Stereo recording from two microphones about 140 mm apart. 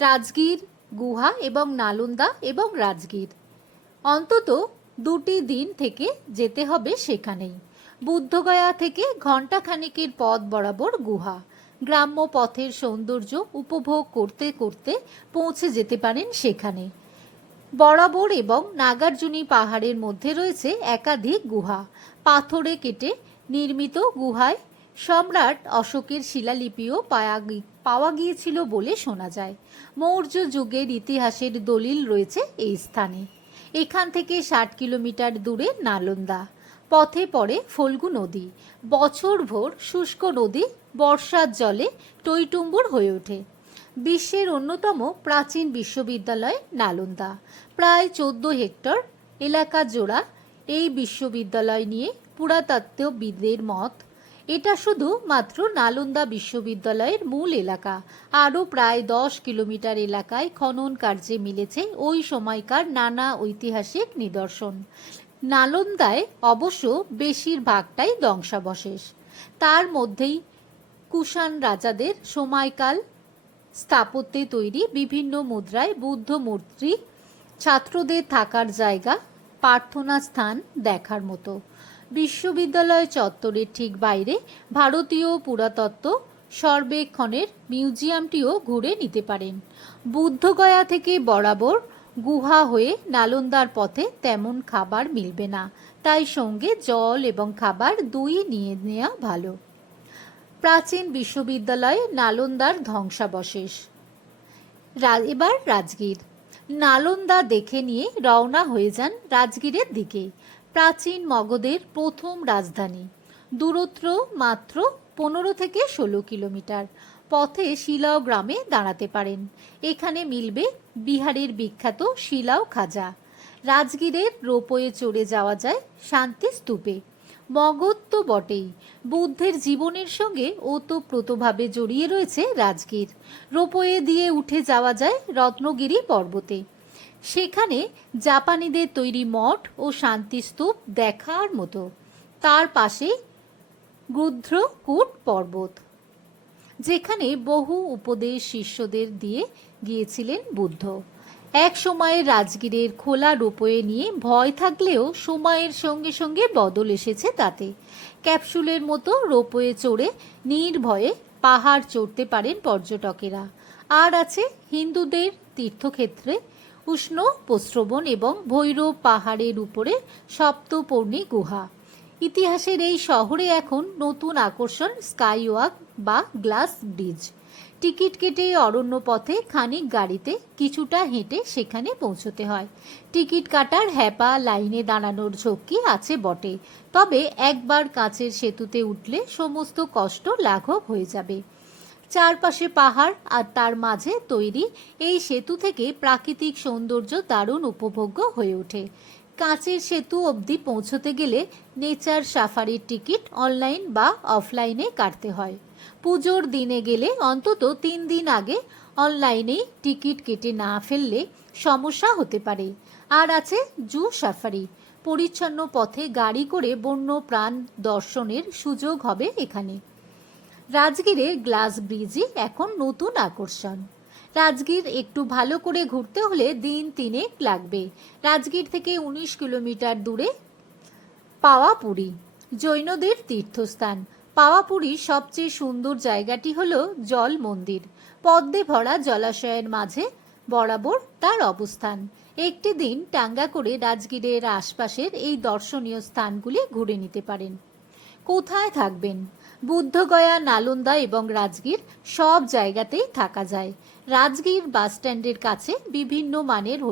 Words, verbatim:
রাজগীর, গুহা এবং নালন্দা এবং রাজগীর। অন্তত দুটি দিন থেকে যেতে হবে সেখানেই। বুদ্ধগয়া থেকে ঘণ্টাখানেকের পথ বরাবর গুহা। গ্রাম্য পথের সৌন্দর্য উপভোগ করতে করতে পৌঁছে যেতে পারেন সেখানে। বরাবর এবং নাগার্জুনী পাহাড়ের মধ্যে রয়েছে একাধিক গুহা। পাথরে কেটে নির্মিত গুহায় সম্রাট অশোকের শিলালিপিও পাওয়া গিয়েছিল বলে শোনা যায়। মৌর্য যুগের ইতিহাসের দলিল রয়েছে এই স্থানে। এখান থেকে ষাট কিলোমিটার দূরে নালন্দা। পথে পড়ে ফল্গু নদী। বছরভর শুষ্ক নদী বর্ষার জলে টইটুম্বুর হয়ে ওঠে। বিশ্বের অন্যতম প্রাচীন বিশ্ববিদ্যালয় নালন্দা। প্রায় চোদ্দ হেক্টর এলাকা জোড়া এই বিশ্ববিদ্যালয় নিয়ে পুরাতত্ত্ববিদদের মত। এটা শুধু মাত্র নালন্দা বিশ্ববিদ্যালয়ের মূল এলাকা। আরও প্রায় দশ কিলোমিটার এলাকায় খনন কার্যে মিলেছে ওই সময়কার নানা ঐতিহাসিক নিদর্শন। নালন্দায় অবশ্য বেশিরভাগটাই ধ্বংসাবশেষ। তার মধ্যেই কুষাণ রাজাদের সময়কাল স্থাপত্যে তৈরি বিভিন্ন মুদ্রায় বুদ্ধ মূর্তি, ছাত্রদের থাকার জায়গা, প্রার্থনা স্থান দেখার মতো। বিশ্ববিদ্যালয় চত্বরের ঠিক বাইরে ভারতীয় পুরাতত্ত্ব সর্বেক্ষণের মিউজিয়ামটিও ঘুরে নিতে পারেন। বুদ্ধগয়া থেকে বরাবর গুহা হয়ে নালন্দার পথে তেমন খাবার মিলবে না, তাই সঙ্গে জল এবং খাবার দুই নিয়ে নেওয়া ভালো। প্রাচীন বিশ্ববিদ্যালয়ে নালন্দার ধ্বংসাবশেষ। এবার রাজগীর। নালন্দা দেখে নিয়ে রওনা হয়ে যান রাজগীরের দিকে। প্রাচীন মগধের প্রথম রাজধানী। দূরত্ব মাত্র পনেরো থেকে ষোলো কিলোমিটার। পথে শিলাও গ্রামে দাঁড়াতে পারেন। এখানে মিলবে বিহারের বিখ্যাত শিলাও খাজা। রাজগীরের রোপওয়ে চড়ে যাওয়া যায় শান্তি স্তূপে। মগধ তো বটেই, বুদ্ধের জীবনের সঙ্গে ওতপ্রোতভাবে জড়িয়ে রয়েছে রাজগীর। রোপওয়ে দিয়ে উঠে যাওয়া যায় রত্নগিরি পর্বতে। সেখানে জাপানিদের তৈরি মঠ ও শান্তিস্তূপ দেখার মতো। তার পাশে রুদ্রকূট পর্বত, যেখানে বহু উপদেশ শিষ্যদের দিয়ে গিয়েছিলেন বুদ্ধ। এক সময়ে রাজগীরের খোলা রোপওয়ে নিয়ে ভয় থাকলেও সময়ের সঙ্গে সঙ্গে বদল এসেছে তাতে। ক্যাপসুলের মতো রোপওয়ে চড়ে নির্ভয়ে পাহাড় চড়তে পারেন পর্যটকেরা। আর আছে হিন্দুদের তীর্থক্ষেত্রে উষ্ণ প্রস্রবণ এবং ভৈরব পাহাড়ের উপরে সপ্তপর্ণী গুহা। ইতিহাসের এই শহরে এখন নতুন আকর্ষণ স্কাইওয়াক বা গ্লাস ব্রিজ। টিকিট কেটে অরণ্য পথে খানিক গাড়িতে কিছুটা হেঁটে সেখানে পৌঁছতে হয়। টিকিট কাটার হ্যাপা লাইনে দাঁড়ানোর ঝক্কি আছে বটে, তবে একবার কাঁচের সেতুতে উঠলে সমস্ত কষ্ট লাঘব হয়ে যাবে। চারপাশে পাহাড় আর তার মাঝে তৈরি এই সেতু থেকে প্রাকৃতিক সৌন্দর্য দারুণ উপভোগ্য হয়ে ওঠে। কাঁচের সেতু অবধি পৌঁছতে গেলে নেচার সাফারির টিকিট অনলাইন বা অফলাইনে কাটতে হয়। পুজোর দিনে গেলে অন্তত তিন দিন আগে অনলাইনেই টিকিট কেটে না ফেললে সমস্যা হতে পারে। আর আছে জু সাফারি। পরিচ্ছন্ন পথে গাড়ি করে বন্য প্রাণ দর্শনের সুযোগ হবে এখানে। রাজগীরে গ্লাস ব্রিজই এখন নতুন আকর্ষণ। রাজগীর একটু ভালো করে ঘুরতে হলে দিন তিনেক লাগবে। রাজগীর থেকে উনিশ কিলোমিটার দূরে পাওয়াপুরী, জৈনদের তীর্থস্থান। পাওয়াপুরীর সবচেয়ে সুন্দর জায়গাটি হলো জল মন্দির। পদ্মে ভরা জলাশয়ের মাঝে বরাবর তার অবস্থান। একটি দিন টাঙ্গা করে রাজগীরের আশপাশের এই দর্শনীয় স্থানগুলি ঘুরে নিতে পারেন। কোথায় থাকবেন? বুদ্ধগয়া, নালন্দা এবং রাজগীর সব জায়গাতেই থাকা যায়। রাজগীর বাস স্ট্যান্ডের কাছে বিভিন্ন মানের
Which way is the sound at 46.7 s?
25° right (ahead or behind).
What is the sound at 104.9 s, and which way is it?
A woman's voice, 30° right (ahead or behind).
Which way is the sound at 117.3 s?
25° right (ahead or behind).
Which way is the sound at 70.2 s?
25° right (ahead or behind).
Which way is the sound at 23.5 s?
30° right (ahead or behind).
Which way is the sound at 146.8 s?
25° right (ahead or behind).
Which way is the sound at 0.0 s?
25° right (ahead or behind).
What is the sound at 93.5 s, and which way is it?
A woman's voice, 30° right (ahead or behind).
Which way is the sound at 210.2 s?
20° right (ahead or behind).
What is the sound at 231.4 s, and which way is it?
A woman's voice, 20° right (ahead or behind).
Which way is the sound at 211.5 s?
30° right (ahead or behind).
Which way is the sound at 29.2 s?
25° right (ahead or behind).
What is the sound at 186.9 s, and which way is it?
A woman's voice, 25° right (ahead or behind).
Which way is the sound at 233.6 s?
25° right (ahead or behind).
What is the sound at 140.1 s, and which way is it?
A woman's voice, 35° right (ahead or behind).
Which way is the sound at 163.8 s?
25° right (ahead or behind).